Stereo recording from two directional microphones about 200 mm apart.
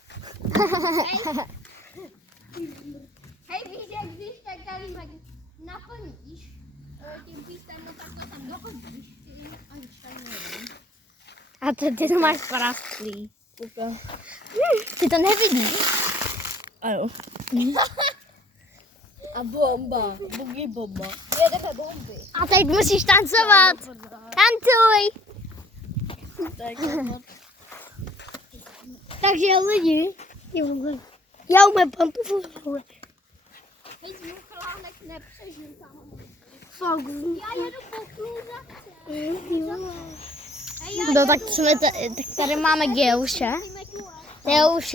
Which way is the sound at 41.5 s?
35° right (ahead or behind).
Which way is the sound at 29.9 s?
15° left (ahead or behind).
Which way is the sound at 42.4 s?
Centre (ahead or behind).